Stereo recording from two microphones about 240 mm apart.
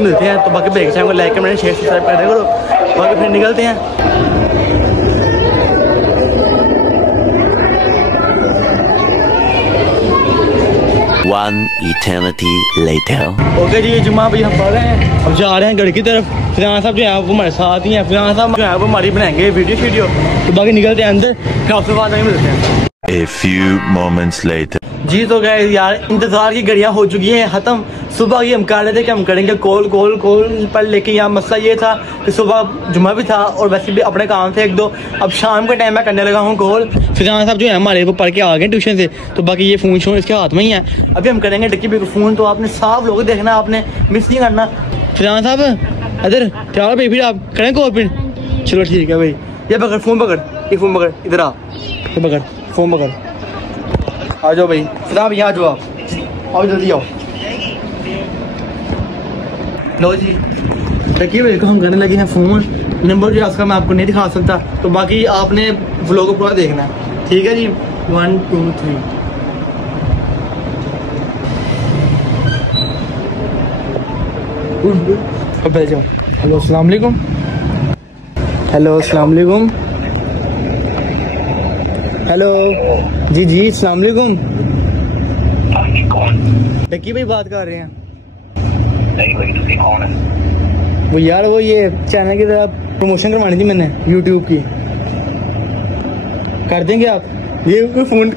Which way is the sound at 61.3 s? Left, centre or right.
Centre.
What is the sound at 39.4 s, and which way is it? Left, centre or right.
Speech, centre.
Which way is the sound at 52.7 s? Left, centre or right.
Right.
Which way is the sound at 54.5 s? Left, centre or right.
Centre.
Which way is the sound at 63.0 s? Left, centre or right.
Centre.